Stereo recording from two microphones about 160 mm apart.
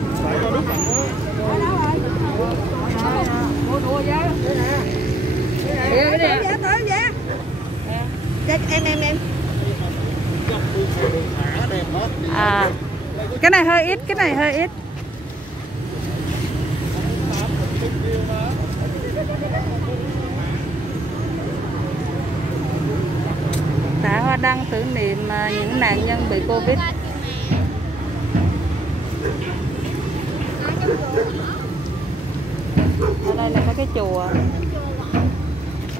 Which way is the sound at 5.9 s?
90° right.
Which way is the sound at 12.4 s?
5° left (ahead or behind).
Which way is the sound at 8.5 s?
55° right (ahead or behind).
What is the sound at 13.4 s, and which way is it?
Speech, 5° left (ahead or behind).